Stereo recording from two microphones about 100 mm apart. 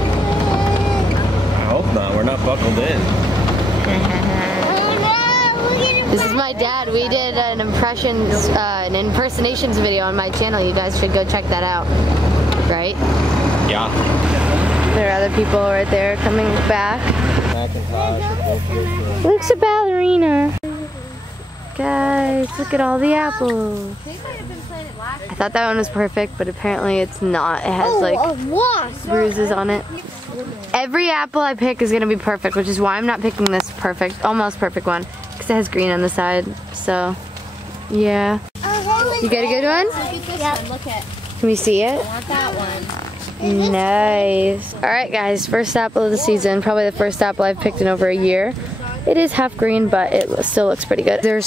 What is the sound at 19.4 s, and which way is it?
Speech, 5° right (ahead or behind).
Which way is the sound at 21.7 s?
10° right (ahead or behind).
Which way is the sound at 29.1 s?
10° right (ahead or behind).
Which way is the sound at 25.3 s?
10° right (ahead or behind).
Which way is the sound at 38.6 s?
60° left (ahead or behind).